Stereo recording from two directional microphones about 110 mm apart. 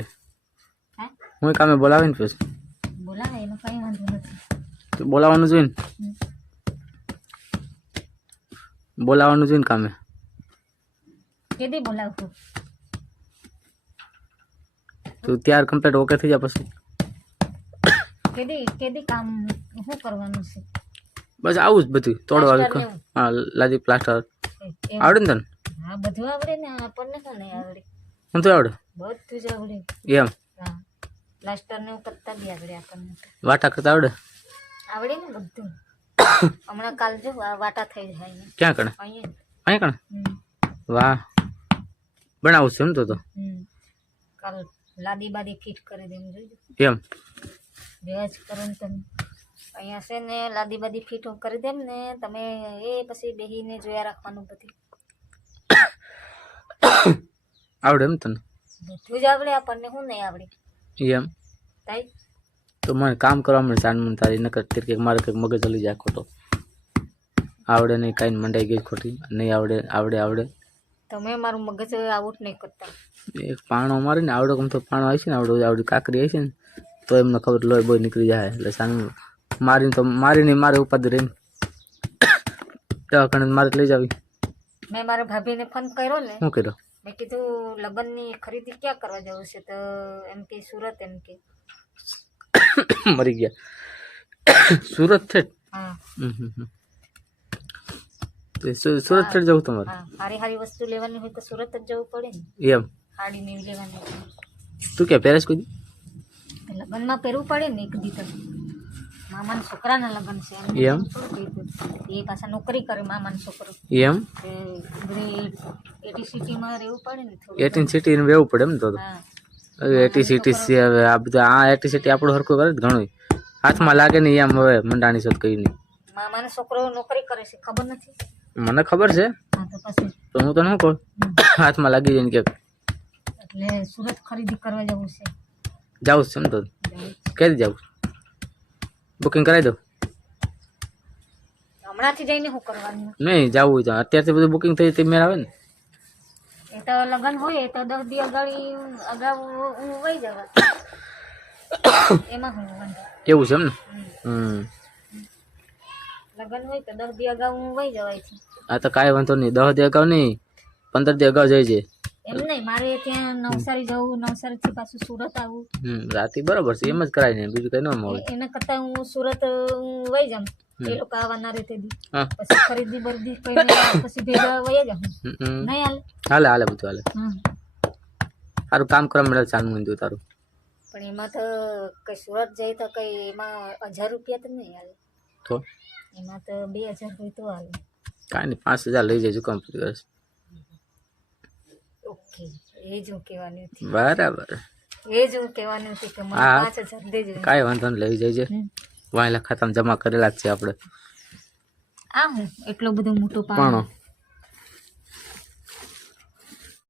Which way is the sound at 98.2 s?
15° left (ahead or behind).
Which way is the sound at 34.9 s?
20° left (ahead or behind).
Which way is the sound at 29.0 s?
25° left (ahead or behind).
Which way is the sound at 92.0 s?
15° left (ahead or behind).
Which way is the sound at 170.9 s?
35° left (ahead or behind).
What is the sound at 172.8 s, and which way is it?
A woman's voice, 25° left (ahead or behind).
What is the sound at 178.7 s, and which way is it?
A man's voice, 5° right (ahead or behind).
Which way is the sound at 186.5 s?
25° left (ahead or behind).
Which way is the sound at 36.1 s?
Centre (ahead or behind).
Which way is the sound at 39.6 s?
5° left (ahead or behind).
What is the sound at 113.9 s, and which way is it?
Speech, centre (ahead or behind).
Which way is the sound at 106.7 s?
10° left (ahead or behind).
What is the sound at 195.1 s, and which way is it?
Speech, 20° left (ahead or behind).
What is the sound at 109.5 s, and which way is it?
Speech, 15° left (ahead or behind).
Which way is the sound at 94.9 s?
5° left (ahead or behind).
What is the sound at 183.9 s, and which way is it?
A woman's voice, 30° left (ahead or behind).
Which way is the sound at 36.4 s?
15° left (ahead or behind).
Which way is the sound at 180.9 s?
30° left (ahead or behind).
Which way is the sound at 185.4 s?
Centre (ahead or behind).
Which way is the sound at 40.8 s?
15° left (ahead or behind).